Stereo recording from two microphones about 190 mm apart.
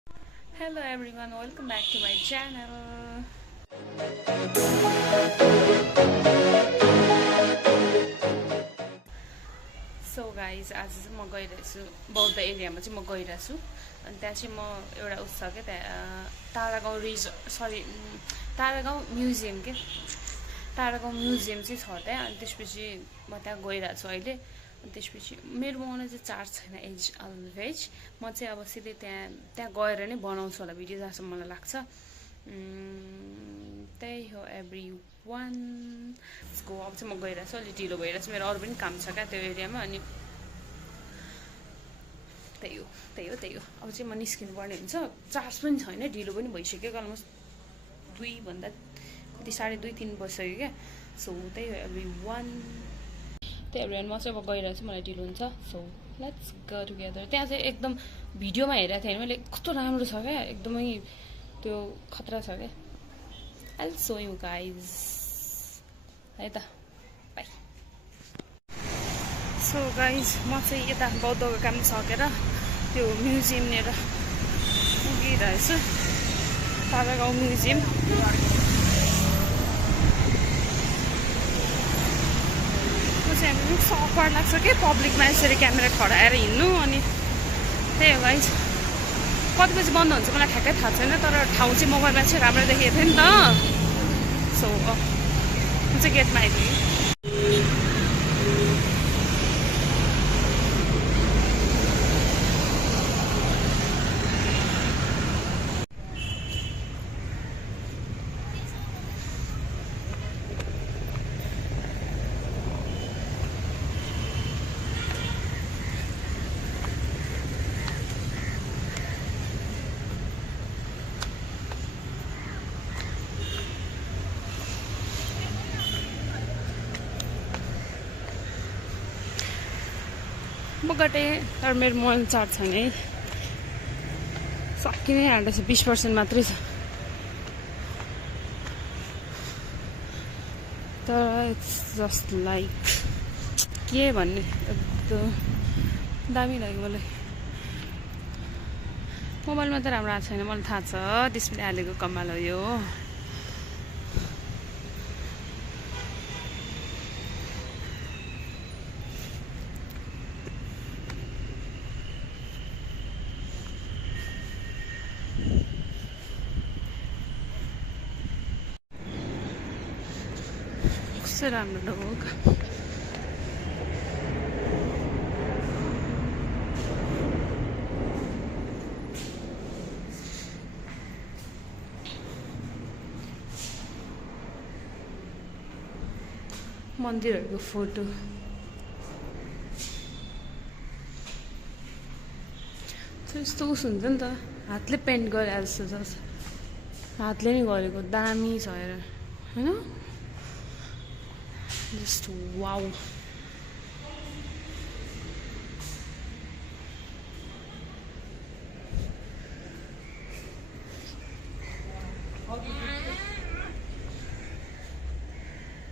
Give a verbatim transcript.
Hello everyone, welcome back to my channel. So guys, आज चाहिँ म गइरहेछु बौद्ध एरियामा चाहिँ म गइरहेछु अनि त्यहाँ चाहिँ म एउटा उस छ के त्यहाँ तारागाउँ रिज सरी तारागाउँ म्युजियम के तारागाउँ म्युजियम चाहिँ छ त्यहाँ अनि त्यसपछि म त्यहाँ गइरहेछु अहिले अनि त्यसपछि मेरो बनाउन चाहिँ चार्ज छैन एज अलवेज म चाहिँ अब सिधै त्यहाँ त्यहाँ गएर नै बनाउँछु होला भिडियो जहाँसम्म मलाई लाग्छ त्यही हो एभ्री वान यसको अब चाहिँ म गइरहेछु अलि ढिलो भइरहेछ मेरो अरू पनि काम छ क्या त्यो एरियामा अनि त्यही हो त्यही हो त्यही हो अब चाहिँ म निस्किनु पर्ने हुन्छ चार्ज पनि छैन ढिलो पनि भइसक्यो अलमोस्ट दुईभन्दा कति साढे दुई तिन बजिसक्यो क्या सो त्यही हो एभ्री वान त्यही एभ्री वान म चाहिँ अब गइरहेछु मलाई ढिलो हुन्छ सो लेट्स गो टुगेदर त्यहाँ चाहिँ एकदम भिडियोमा हेरेको थिएँ मैले कस्तो राम्रो छ क्या एकदमै त्यो खतरा छ क्या I will so you guys है त बाई सो गाइज म चाहिँ यता बौद्धको काम सकेर त्यो म्युजियमनिर पुगिरहेछु तारागाउँ म्युजियम चाहिँ हामी सकवार्ड लाग्छ कि पब्लिकमा यसरी क्यामेरा खडाएर हिँड्नु अनि त्यही हो गाइज कति बजी बन्द हुन्छ मलाई ठ्याक्कै थाहा छैन तर ठाउँ चाहिँ मोबाइलमा चाहिँ राम्रो देखेको थियो नि त सो म चाहिँ गेटमा आइपुगेँ म गटेँ तर मेरो मोबाइल चार्ज छैन है सकि नै हाल्दैछ बिस पर्सेन्ट मात्रै छ तर इट्स जस्ट लाइक के भन्ने एकदम दामी लाग्यो मलाई मोबाइलमा त राम्रो आएको छैन मलाई थाहा छ डिस्प्ले हालेको कमाल हो यो राम्रो लोग मन्दिरहरूको फोटो यस्तो उस हुन्छ नि त हातले पेन्ट गरे जस्तो छ हातले नै गरेको दामी छ हेर होइन Just wow.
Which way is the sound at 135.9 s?
35° left (ahead or behind).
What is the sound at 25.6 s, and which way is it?
A woman's voice, centre (ahead or behind).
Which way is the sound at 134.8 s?
45° left (ahead or behind).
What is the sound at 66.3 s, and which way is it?
A woman's voice, 25° left (ahead or behind).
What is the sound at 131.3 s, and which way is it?
Speech, 25° left (ahead or behind).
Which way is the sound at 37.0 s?
Centre (ahead or behind).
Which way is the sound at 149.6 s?
Centre (ahead or behind).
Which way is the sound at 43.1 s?
Centre (ahead or behind).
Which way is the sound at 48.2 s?
Centre (ahead or behind).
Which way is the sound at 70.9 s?
Centre (ahead or behind).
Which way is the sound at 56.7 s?
35° left (ahead or behind).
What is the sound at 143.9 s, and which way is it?
Speech, 20° left (ahead or behind).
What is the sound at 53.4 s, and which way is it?
A woman's voice, 30° left (ahead or behind).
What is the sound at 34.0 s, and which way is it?
A woman's voice, 5° left (ahead or behind).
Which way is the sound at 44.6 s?
Centre (ahead or behind).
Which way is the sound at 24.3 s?
5° left (ahead or behind).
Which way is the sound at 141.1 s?
35° left (ahead or behind).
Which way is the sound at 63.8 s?
25° left (ahead or behind).